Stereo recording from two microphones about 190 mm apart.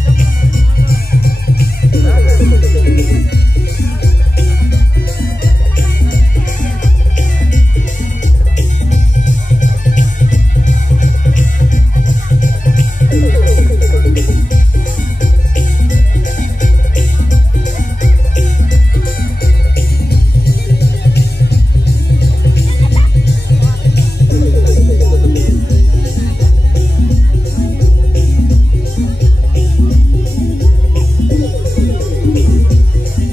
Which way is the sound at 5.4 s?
45° left (ahead or behind).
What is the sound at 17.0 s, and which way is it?
Music, 45° left (ahead or behind).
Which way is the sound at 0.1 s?
50° left (ahead or behind).